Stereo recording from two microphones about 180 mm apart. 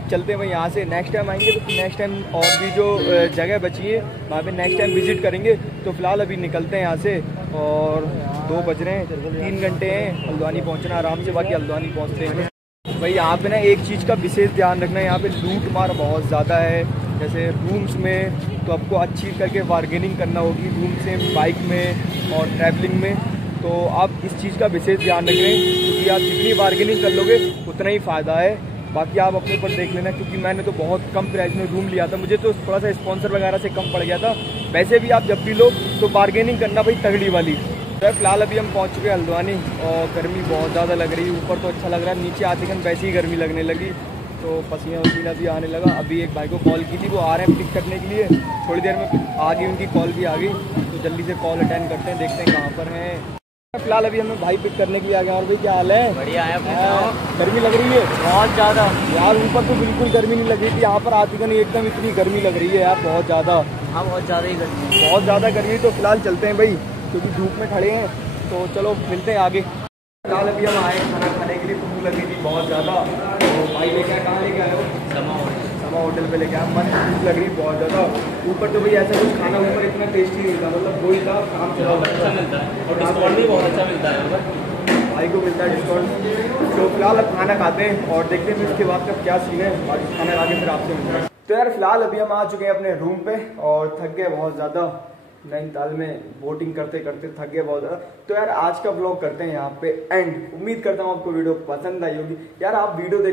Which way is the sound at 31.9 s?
5° right (ahead or behind).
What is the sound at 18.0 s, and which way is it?
Speech, centre (ahead or behind).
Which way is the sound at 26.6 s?
10° right (ahead or behind).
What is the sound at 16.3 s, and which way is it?
Speech, centre (ahead or behind).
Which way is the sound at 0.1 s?
Centre (ahead or behind).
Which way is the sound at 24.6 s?
10° right (ahead or behind).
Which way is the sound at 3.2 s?
Centre (ahead or behind).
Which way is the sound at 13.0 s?
Centre (ahead or behind).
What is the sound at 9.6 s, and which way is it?
Speech, 5° right (ahead or behind).